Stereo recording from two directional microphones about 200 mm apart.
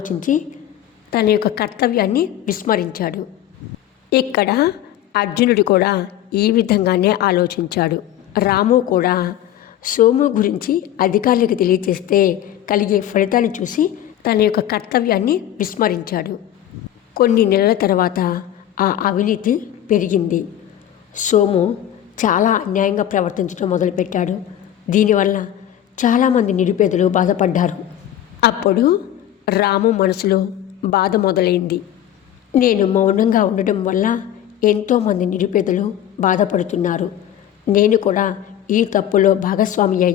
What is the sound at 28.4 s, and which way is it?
A woman's voice, 55° left (ahead or behind).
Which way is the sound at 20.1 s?
40° left (ahead or behind).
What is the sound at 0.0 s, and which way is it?
A woman's voice, 40° left (ahead or behind).